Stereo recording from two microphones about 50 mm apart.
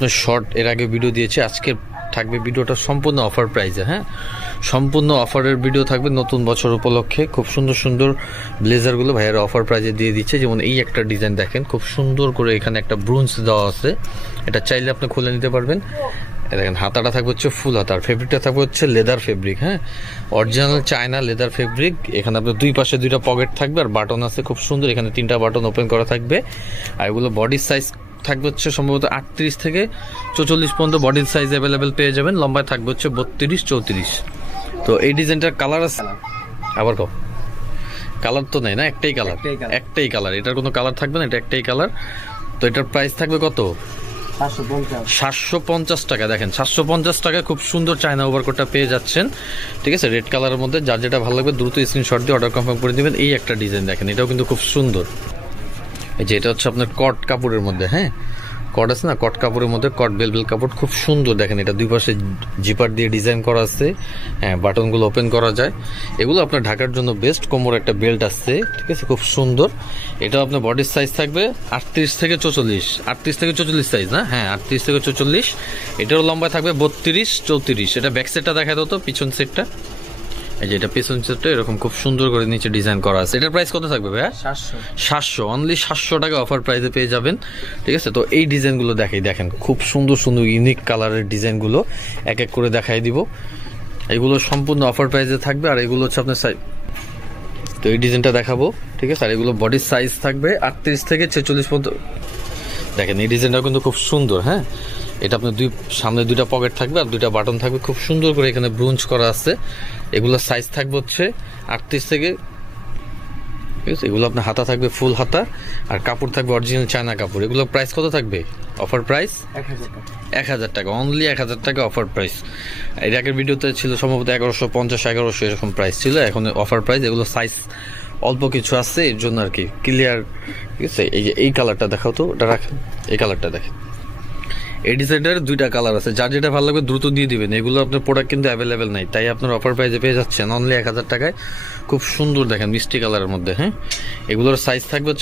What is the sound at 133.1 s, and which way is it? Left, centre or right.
A man's voice, left.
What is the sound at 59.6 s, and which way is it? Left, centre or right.
Speech, left.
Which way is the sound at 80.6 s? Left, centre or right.
Left.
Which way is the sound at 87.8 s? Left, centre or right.
Centre.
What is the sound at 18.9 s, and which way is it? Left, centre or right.
Speech, left.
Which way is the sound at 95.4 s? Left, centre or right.
Left.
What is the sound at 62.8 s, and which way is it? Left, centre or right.
Speech, left.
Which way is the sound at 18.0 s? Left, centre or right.
Left.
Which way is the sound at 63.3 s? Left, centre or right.
Left.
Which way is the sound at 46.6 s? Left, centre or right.
Left.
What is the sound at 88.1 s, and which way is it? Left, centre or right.
Speech, left.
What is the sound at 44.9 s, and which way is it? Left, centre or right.
Speech, left.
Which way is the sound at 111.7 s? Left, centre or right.
Centre.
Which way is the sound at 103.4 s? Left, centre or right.
Left.